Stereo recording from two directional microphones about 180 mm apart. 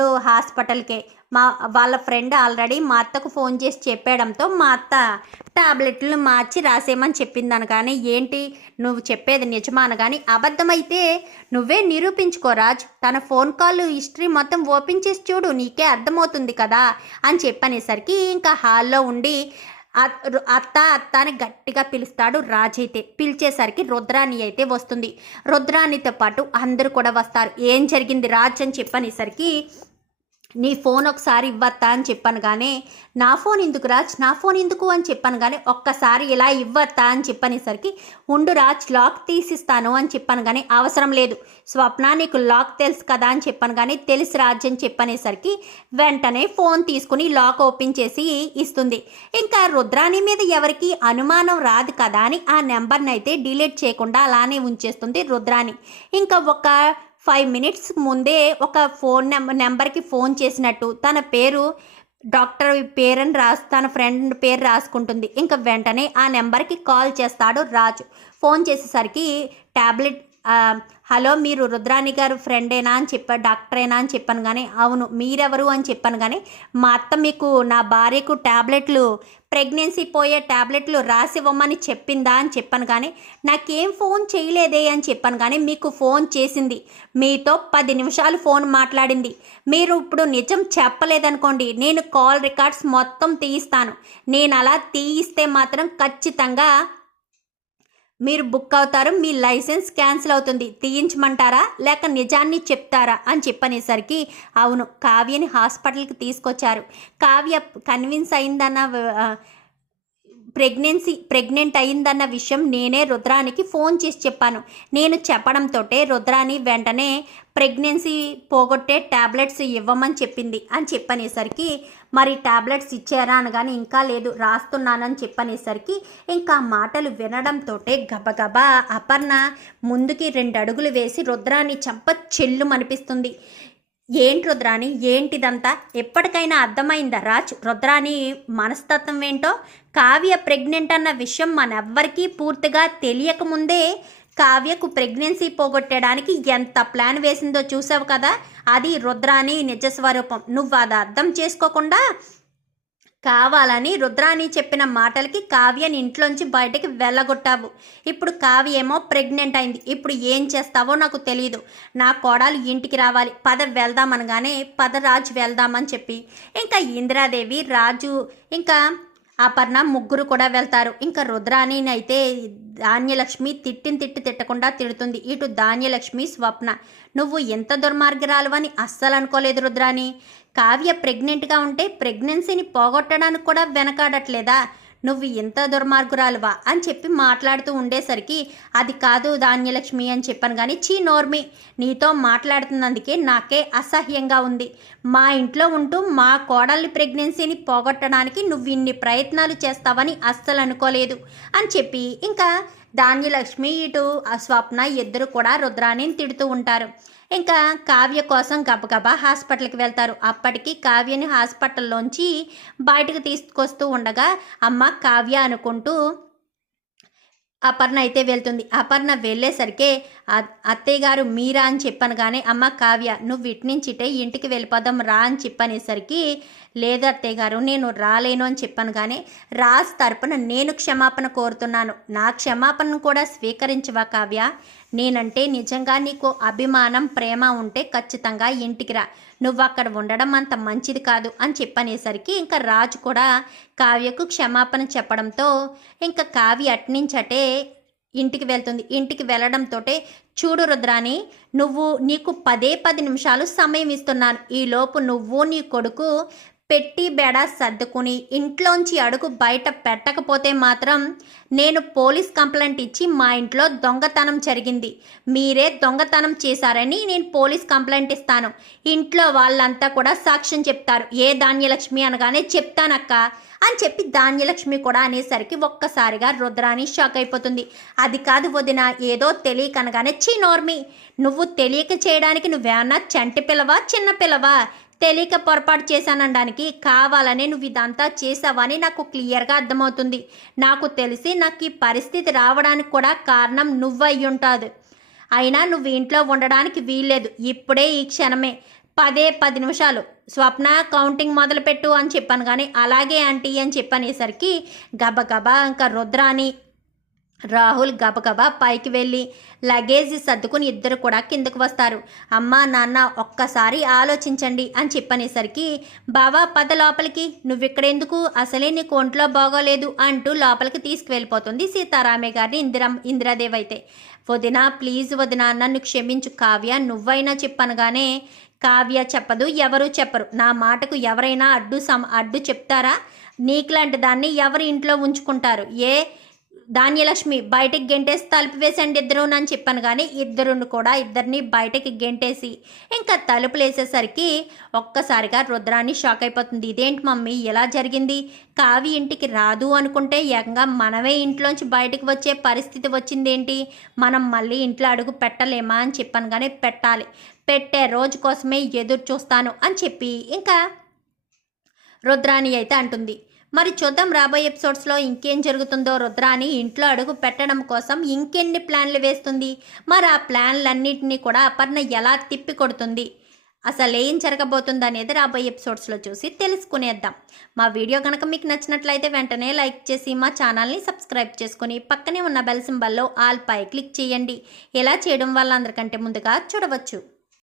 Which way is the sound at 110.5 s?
30° right (ahead or behind).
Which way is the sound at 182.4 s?
20° right (ahead or behind).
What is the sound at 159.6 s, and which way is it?
A woman's voice, 20° right (ahead or behind).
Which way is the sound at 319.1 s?
25° right (ahead or behind).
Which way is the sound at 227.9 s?
25° right (ahead or behind).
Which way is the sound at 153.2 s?
20° right (ahead or behind).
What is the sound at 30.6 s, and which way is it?
A woman's voice, 35° right (ahead or behind).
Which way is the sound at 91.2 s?
30° right (ahead or behind).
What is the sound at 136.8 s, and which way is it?
Speech, 5° right (ahead or behind).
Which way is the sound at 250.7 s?
25° right (ahead or behind).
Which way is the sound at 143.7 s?
15° right (ahead or behind).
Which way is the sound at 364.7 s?
30° right (ahead or behind).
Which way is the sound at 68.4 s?
25° right (ahead or behind).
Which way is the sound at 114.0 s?
30° right (ahead or behind).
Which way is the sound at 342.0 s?
25° right (ahead or behind).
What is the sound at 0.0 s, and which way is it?
A woman's voice, 20° right (ahead or behind).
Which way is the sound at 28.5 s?
5° right (ahead or behind).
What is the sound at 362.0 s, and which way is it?
A woman's voice, 25° right (ahead or behind).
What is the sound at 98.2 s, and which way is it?
A woman's voice, 30° right (ahead or behind).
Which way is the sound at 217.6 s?
25° right (ahead or behind).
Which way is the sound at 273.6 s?
20° right (ahead or behind).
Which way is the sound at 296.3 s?
25° right (ahead or behind).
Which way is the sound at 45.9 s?
30° right (ahead or behind).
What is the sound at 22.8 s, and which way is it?
A woman's voice, 35° right (ahead or behind).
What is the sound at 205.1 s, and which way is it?
A woman's voice, 20° right (ahead or behind).